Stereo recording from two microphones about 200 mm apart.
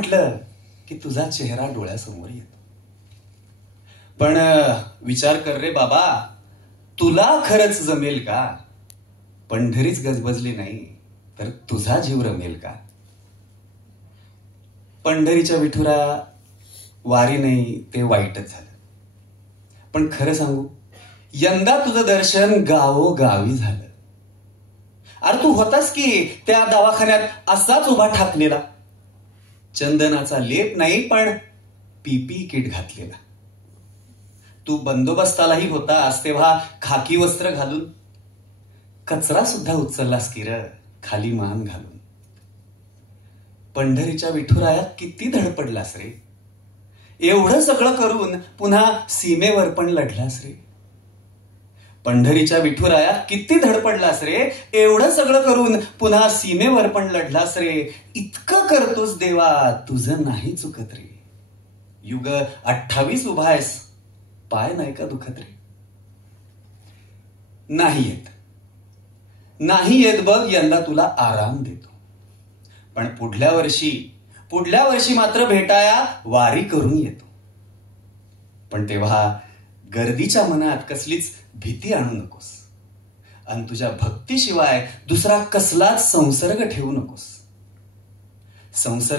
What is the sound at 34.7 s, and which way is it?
A woman's voice, 40° left (ahead or behind).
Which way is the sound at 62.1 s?
45° left (ahead or behind).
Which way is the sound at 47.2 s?
45° left (ahead or behind).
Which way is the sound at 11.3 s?
45° left (ahead or behind).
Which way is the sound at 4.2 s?
40° left (ahead or behind).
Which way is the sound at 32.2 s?
40° left (ahead or behind).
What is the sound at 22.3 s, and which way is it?
A woman's voice, 40° left (ahead or behind).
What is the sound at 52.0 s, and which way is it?
Speech, 45° left (ahead or behind).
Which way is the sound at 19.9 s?
45° left (ahead or behind).